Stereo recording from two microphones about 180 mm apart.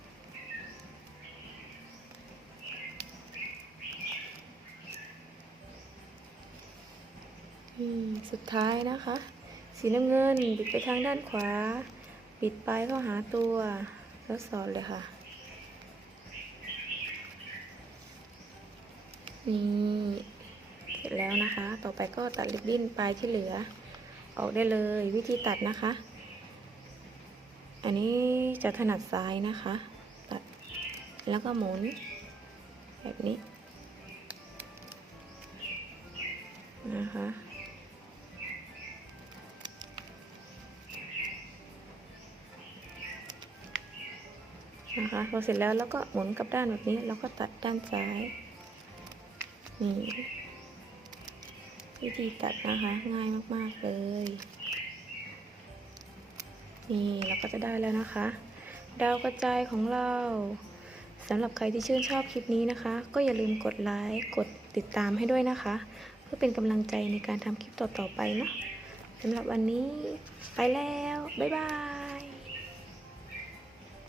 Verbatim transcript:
สุดท้ายนะคะสีน้ำเงินบิดไปทางด้านขวาบิดปลายเข้าหาตัวแล้วสอดเลยค่ะนี่เสร็จแล้วนะคะต่อไปก็ตัดริบบิ้นปลายที่เหลือออกได้เลยวิธีตัดนะคะอันนี้จะถนัดซ้ายนะคะตัดแล้วก็หมุนแบบนี้นะคะนะคะพอเสร็จแล้วแล้วก็หมุนกลับด้านแบบนี้แล้วก็ตัดด้านซ้ายนี่วิธีตัดนะคะง่ายมากๆเลยนี่เราก็จะได้แล้วนะคะดาวกระจายของเราสำหรับใครที่ชื่นชอบคลิปนี้นะคะก็อย่าลืมกดไลค์กดติดตามให้ด้วยนะคะเพื่อเป็นกำลังใจในการทำคลิปต่อๆไปเนาะสำหรับวันนี้ไปแล้วบ๊ายบาย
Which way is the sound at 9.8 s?
15° right (ahead or behind).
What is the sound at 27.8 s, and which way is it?
Speech, 20° right (ahead or behind).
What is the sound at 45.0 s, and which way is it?
Speech, 15° right (ahead or behind).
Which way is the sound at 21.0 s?
5° right (ahead or behind).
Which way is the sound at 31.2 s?
25° right (ahead or behind).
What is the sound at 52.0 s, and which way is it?
Speech, 30° right (ahead or behind).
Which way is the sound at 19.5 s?
30° right (ahead or behind).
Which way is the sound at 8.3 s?
25° right (ahead or behind).